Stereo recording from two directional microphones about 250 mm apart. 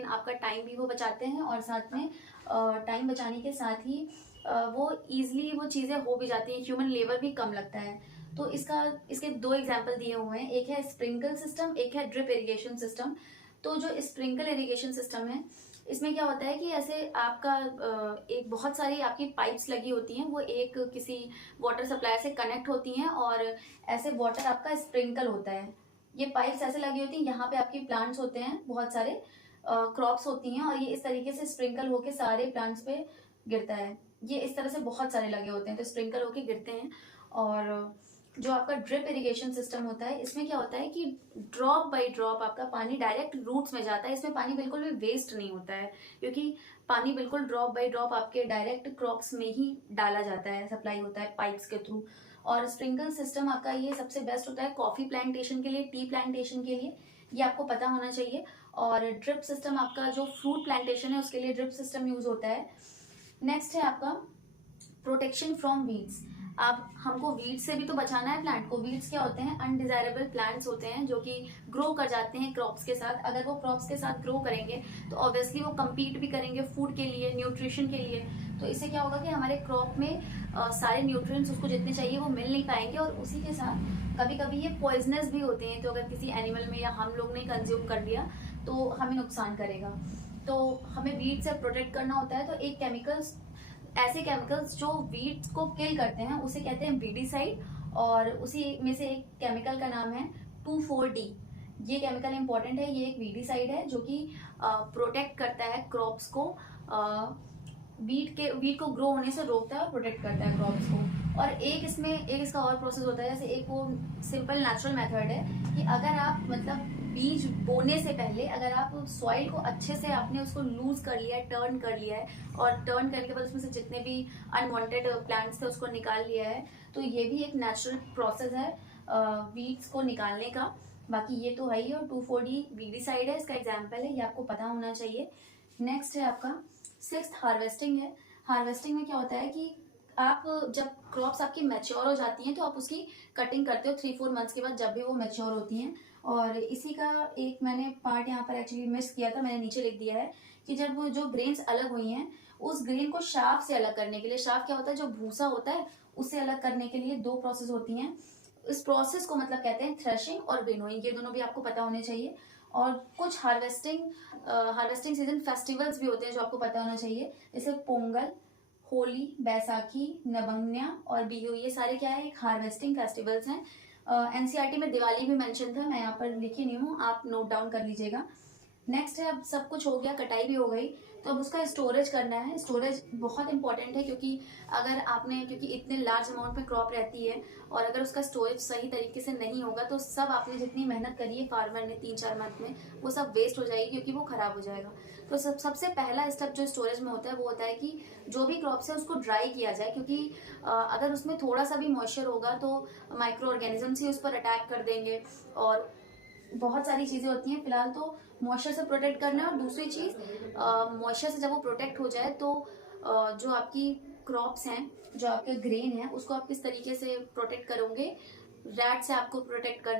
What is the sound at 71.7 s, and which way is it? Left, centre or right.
A woman's voice, centre.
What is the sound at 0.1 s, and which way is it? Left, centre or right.
A woman's voice, centre.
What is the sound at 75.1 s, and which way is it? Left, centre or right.
A woman's voice, centre.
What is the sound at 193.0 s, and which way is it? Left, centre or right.
A woman's voice, centre.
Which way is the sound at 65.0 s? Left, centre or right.
Centre.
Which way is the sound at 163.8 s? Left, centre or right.
Centre.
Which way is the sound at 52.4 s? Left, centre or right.
Centre.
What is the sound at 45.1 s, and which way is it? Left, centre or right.
Speech, centre.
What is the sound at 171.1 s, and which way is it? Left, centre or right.
A woman's voice, centre.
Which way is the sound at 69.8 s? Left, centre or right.
Centre.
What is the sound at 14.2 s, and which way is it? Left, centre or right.
A woman's voice, centre.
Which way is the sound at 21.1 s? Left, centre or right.
Centre.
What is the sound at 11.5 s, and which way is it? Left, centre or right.
A woman's voice, centre.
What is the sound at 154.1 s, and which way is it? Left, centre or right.
A woman's voice, centre.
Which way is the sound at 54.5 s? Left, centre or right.
Centre.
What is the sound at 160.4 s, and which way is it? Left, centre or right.
A woman's voice, centre.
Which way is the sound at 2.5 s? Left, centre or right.
Centre.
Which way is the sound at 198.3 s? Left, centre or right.
Centre.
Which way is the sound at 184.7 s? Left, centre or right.
Centre.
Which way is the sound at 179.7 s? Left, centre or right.
Centre.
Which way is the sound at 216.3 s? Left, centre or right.
Centre.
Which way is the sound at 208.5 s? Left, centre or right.
Centre.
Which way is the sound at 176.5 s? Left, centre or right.
Centre.